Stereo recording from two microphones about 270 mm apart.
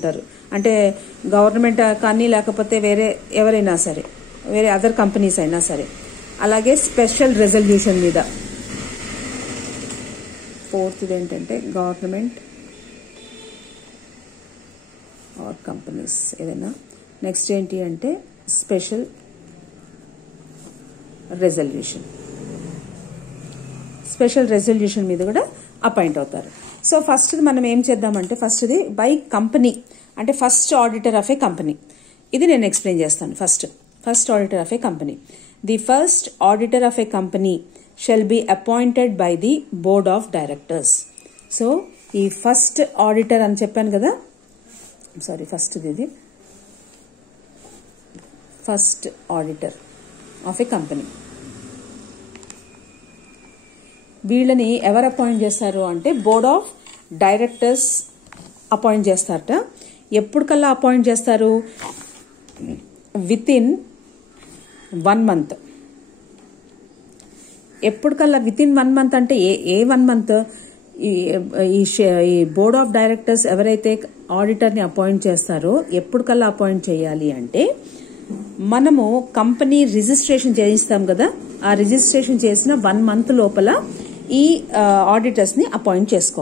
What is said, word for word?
అంటే గవర్నమెంట్ కానీ లేకపోతే వేరే ఎవరైనా సరే వేరే అదర్ కంపెనీస్ అయినా సరే. అలాగే స్పెషల్ రెజల్యూషన్ మీద ఫోర్త్ ఏంటంటే గవర్నమెంట్ ఆర్ కంపెనీస్ ఏదైనా. నెక్స్ట్ ఏంటి అంటే స్పెషల్ రెజల్యూషన్. స్పెషల్ రెజల్యూషన్ మీద కూడా అపాయింట్ అవుతారు. సో ఫస్ట్ మనం ఏం చేద్దామంటే ఫస్ట్ది బై కంపెనీ అంటే first auditor of A company. ఇది నేను ఎక్స్ప్లెయిన్ చేస్తాను. First first auditor of A company. The first auditor of A company shall be appointed by the board of directors. So ఈ first auditor అని చెప్పాను కదా, sorry first ఇది first auditor of A company. వీళ్ళని ఎవరు appoint చేస్తారు అంటే board of directors appoint చేస్తారట. ఎప్పటికల్లా అపాయింట్ చేస్తారు? With in one month. ఎప్పటికల్లా with in one month అంటే ఏ ఏ వన్ మంత్ ఈ బోర్డ్ ఆఫ్ డైరెక్టర్స్ ఎవరైతే ఆడిటర్ని అపాయింట్ చేస్తారో ఎప్పటికల్లా అపాయింట్ చేయాలి అంటే మనము కంపెనీ రిజిస్ట్రేషన్ చేయిస్తాం కదా, ఆ రిజిస్ట్రేషన్ చేసిన వన్ మంత్ లోపల ఈ ఆడిటర్స్ ని అపాయింట్ చేసుకోవాలి.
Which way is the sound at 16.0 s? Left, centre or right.
Centre.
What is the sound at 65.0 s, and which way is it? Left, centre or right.
A woman's voice, centre.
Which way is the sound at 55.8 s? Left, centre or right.
Left.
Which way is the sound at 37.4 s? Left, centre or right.
Centre.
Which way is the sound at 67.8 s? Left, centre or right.
Centre.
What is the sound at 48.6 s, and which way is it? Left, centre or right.
Speech, centre.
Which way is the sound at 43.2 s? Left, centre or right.
Centre.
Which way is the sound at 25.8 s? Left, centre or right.
Centre.